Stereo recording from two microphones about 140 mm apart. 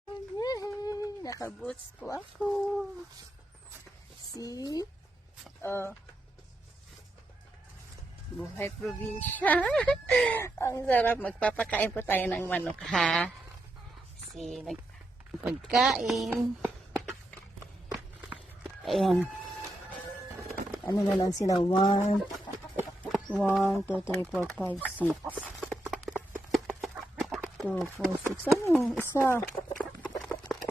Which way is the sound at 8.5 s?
15° left (ahead or behind).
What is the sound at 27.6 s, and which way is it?
Speech, centre (ahead or behind).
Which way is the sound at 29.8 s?
5° left (ahead or behind).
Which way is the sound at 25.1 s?
5° right (ahead or behind).